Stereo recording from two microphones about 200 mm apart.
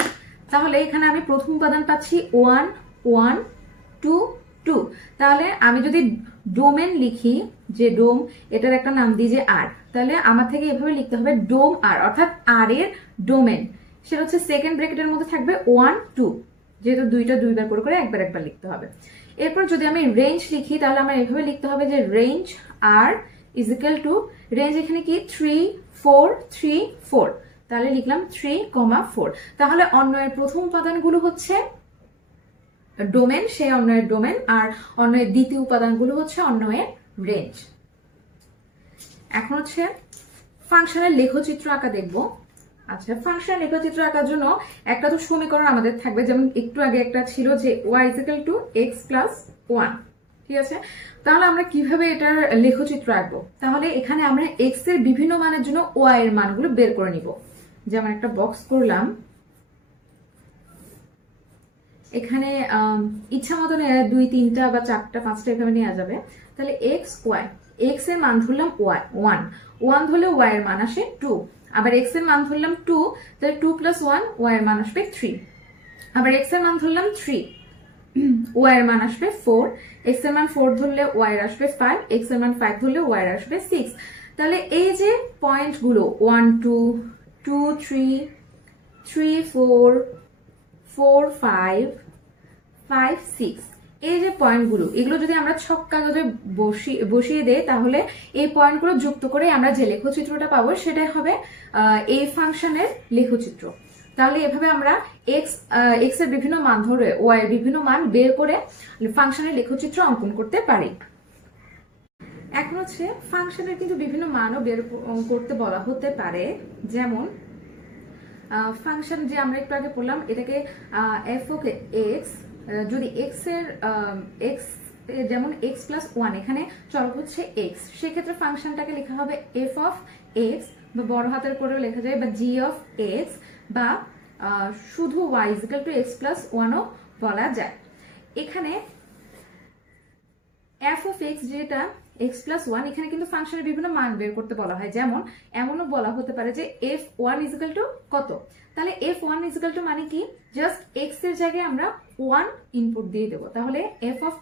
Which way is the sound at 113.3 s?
60° right (ahead or behind).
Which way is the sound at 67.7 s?
60° right (ahead or behind).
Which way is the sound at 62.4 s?
60° right (ahead or behind).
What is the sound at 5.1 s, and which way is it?
A woman's voice, 60° right (ahead or behind).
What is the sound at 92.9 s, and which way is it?
A woman's voice, 60° right (ahead or behind).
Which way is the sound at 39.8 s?
60° right (ahead or behind).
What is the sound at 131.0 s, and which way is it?
A woman's voice, 55° right (ahead or behind).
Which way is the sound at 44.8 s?
65° right (ahead or behind).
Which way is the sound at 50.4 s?
60° right (ahead or behind).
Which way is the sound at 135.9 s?
55° right (ahead or behind).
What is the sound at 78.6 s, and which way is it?
A woman's voice, 60° right (ahead or behind).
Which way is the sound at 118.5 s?
60° right (ahead or behind).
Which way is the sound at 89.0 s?
55° right (ahead or behind).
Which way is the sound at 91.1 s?
55° right (ahead or behind).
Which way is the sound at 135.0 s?
35° right (ahead or behind).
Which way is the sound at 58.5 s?
55° right (ahead or behind).